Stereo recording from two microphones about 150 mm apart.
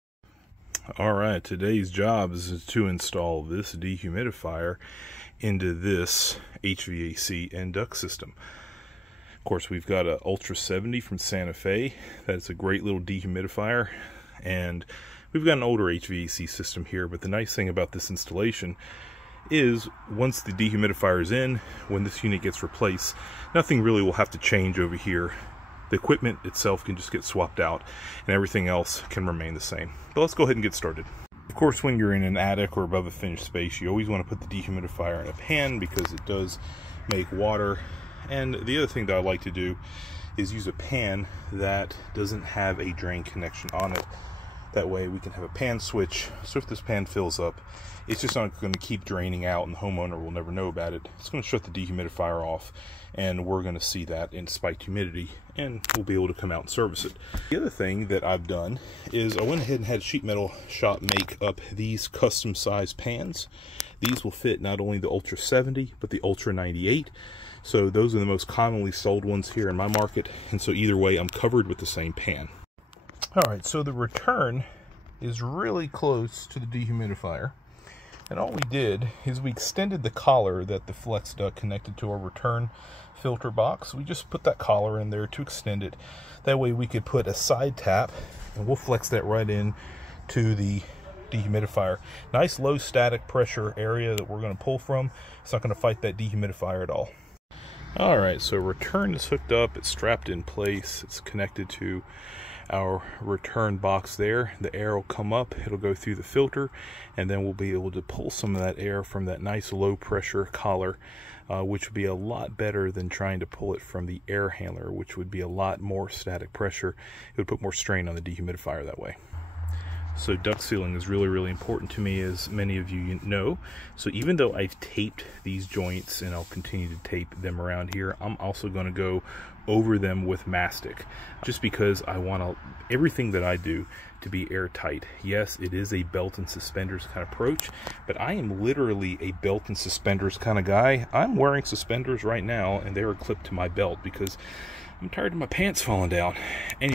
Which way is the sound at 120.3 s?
10° left (ahead or behind).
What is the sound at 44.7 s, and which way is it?
Speech, 25° right (ahead or behind).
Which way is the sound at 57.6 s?
15° left (ahead or behind).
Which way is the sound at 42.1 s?
25° left (ahead or behind).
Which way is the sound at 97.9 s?
40° left (ahead or behind).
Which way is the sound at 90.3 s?
5° right (ahead or behind).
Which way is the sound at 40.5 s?
15° left (ahead or behind).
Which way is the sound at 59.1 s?
45° left (ahead or behind).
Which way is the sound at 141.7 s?
10° right (ahead or behind).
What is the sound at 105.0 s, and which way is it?
Speech, 5° right (ahead or behind).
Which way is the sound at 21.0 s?
Centre (ahead or behind).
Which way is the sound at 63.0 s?
40° left (ahead or behind).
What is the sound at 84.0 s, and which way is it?
Speech, 5° left (ahead or behind).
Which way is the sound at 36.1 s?
25° left (ahead or behind).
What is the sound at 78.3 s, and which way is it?
Speech, centre (ahead or behind).